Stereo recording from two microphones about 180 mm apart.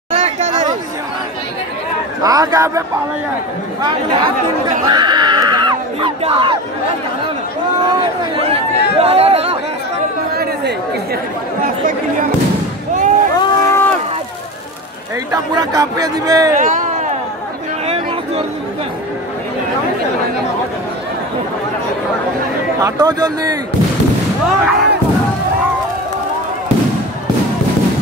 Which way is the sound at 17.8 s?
35° right (ahead or behind).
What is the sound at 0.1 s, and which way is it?
Chatter, 40° right (ahead or behind).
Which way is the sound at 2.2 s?
20° right (ahead or behind).